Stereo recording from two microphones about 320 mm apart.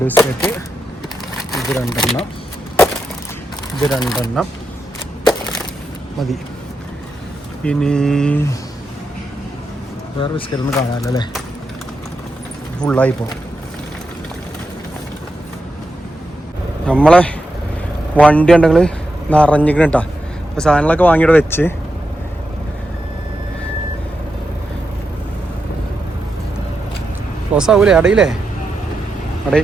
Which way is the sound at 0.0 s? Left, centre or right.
Centre.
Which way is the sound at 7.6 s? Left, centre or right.
Centre.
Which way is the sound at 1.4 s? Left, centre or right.
Centre.